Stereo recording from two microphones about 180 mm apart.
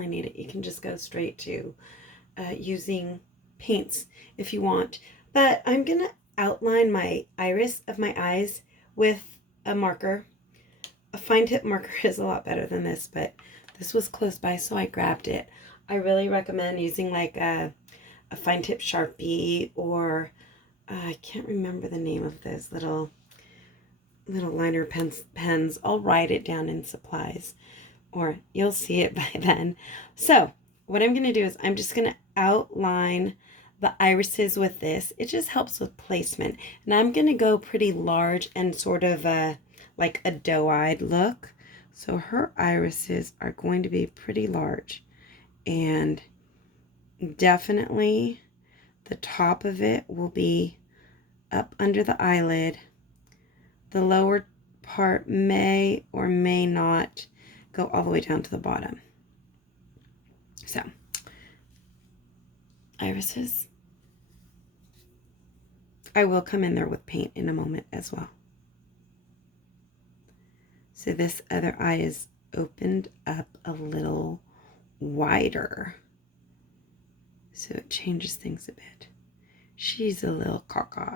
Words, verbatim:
need it. You can just go straight to uh, using paints if you want. But I'm going to outline my iris of my eyes with a marker. A fine tip marker is a lot better than this, but this was close by, so I grabbed it. I really recommend using like a, a fine tip Sharpie, or uh, I can't remember the name of those little little liner pens, pens. I'll write it down in supplies, or you'll see it by then. So what I'm going to do is I'm just going to outline the irises with this. It just helps with placement. And I'm going to go pretty large and sort of a, like a doe-eyed look. So her irises are going to be pretty large. And definitely the top of it will be up under the eyelid. The lower part may or may not go all the way down to the bottom. So, irises. I will come in there with paint in a moment as well. So this other eye is opened up a little wider. So it changes things a bit. She's a little caca.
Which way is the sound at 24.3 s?
50° left (ahead or behind).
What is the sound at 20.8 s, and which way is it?
Speech, 45° left (ahead or behind).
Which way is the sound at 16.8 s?
45° left (ahead or behind).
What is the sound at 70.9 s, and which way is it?
Speech, 50° left (ahead or behind).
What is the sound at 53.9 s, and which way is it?
Speech, 55° left (ahead or behind).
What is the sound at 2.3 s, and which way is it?
A woman's voice, 45° left (ahead or behind).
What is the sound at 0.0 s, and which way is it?
A woman's voice, 45° left (ahead or behind).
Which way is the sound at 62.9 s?
40° left (ahead or behind).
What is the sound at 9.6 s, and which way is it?
A woman's voice, 45° left (ahead or behind).